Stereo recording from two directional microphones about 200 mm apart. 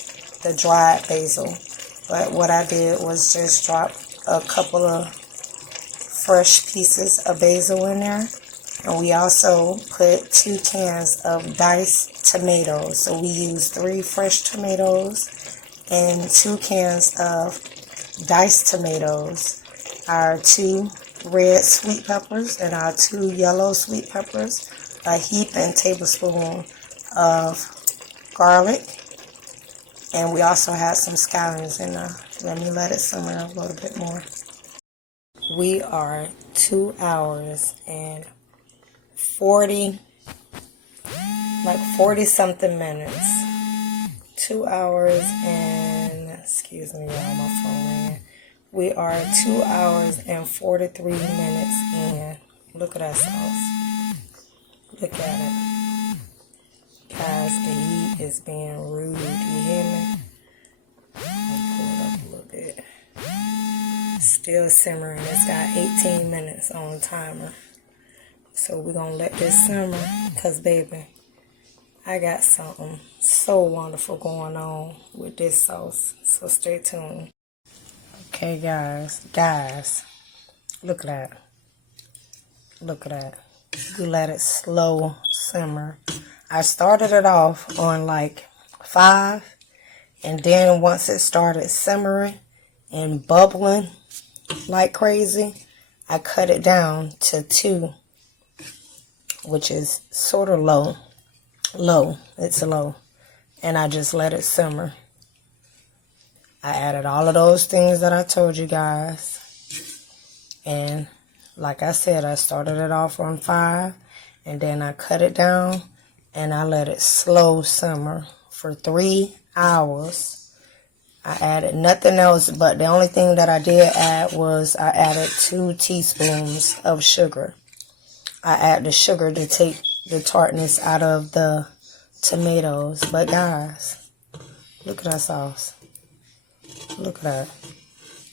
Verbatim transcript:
the dried basil. But what I did was just drop a couple of fresh pieces of basil in there. And we also put two cans of diced tomatoes. So we used three fresh tomatoes and two cans of diced tomatoes, our two red sweet peppers and our two yellow sweet peppers, a heaping tablespoon of garlic, and we also had some scallions in there. Let me let it simmer a little bit more. We are two hours and forty, like forty something minutes. Two hours and, excuse me, y'all, my phone ran. We are two hours and forty-three minutes in. Look at that sauce. Look at it. Guys, the heat is being rude. You hear me? I'll pull it up a little bit. Still simmering. It's got eighteen minutes on the timer. So we're going to let this simmer because, baby, I got something so wonderful going on with this sauce. So stay tuned. Okay, guys. Guys, look at that. Look at that. You let it slow simmer. I started it off on like five. And then once it started simmering and bubbling like crazy, I cut it down to two, which is sort of low. Low. It's low. And I just let it simmer. I added all of those things that I told you guys. And like I said, I started it off on five. And then I cut it down. And I let it slow simmer for three hours. I added nothing else, but the only thing that I did add was I added two teaspoons of sugar. I add the sugar to take the tartness out of the tomatoes. But guys, look at that sauce. Look at that.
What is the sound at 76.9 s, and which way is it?
Speech, 30° left (ahead or behind).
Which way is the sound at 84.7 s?
40° left (ahead or behind).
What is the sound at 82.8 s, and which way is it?
Speech, 40° left (ahead or behind).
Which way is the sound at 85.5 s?
25° left (ahead or behind).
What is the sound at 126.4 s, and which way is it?
Speech, 30° left (ahead or behind).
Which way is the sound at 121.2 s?
30° left (ahead or behind).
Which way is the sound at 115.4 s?
25° left (ahead or behind).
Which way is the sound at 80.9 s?
20° left (ahead or behind).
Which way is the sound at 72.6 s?
40° left (ahead or behind).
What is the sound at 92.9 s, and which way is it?
Speech, 25° left (ahead or behind).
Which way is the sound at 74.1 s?
25° left (ahead or behind).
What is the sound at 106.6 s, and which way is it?
Speech, 25° left (ahead or behind).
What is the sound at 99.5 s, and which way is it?
Speech, 25° left (ahead or behind).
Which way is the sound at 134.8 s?
25° left (ahead or behind).